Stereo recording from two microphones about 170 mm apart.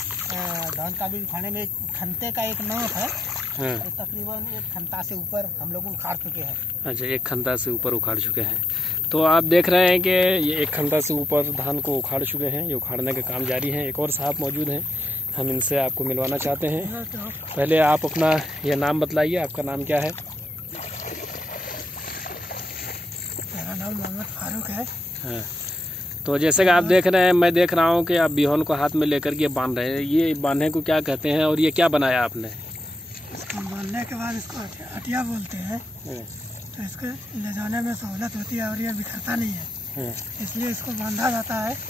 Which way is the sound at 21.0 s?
45° left (ahead or behind).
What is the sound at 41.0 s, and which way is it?
Speech, 15° right (ahead or behind).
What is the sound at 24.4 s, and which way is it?
Speech, 10° right (ahead or behind).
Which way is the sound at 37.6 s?
15° right (ahead or behind).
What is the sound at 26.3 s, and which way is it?
Speech, 5° right (ahead or behind).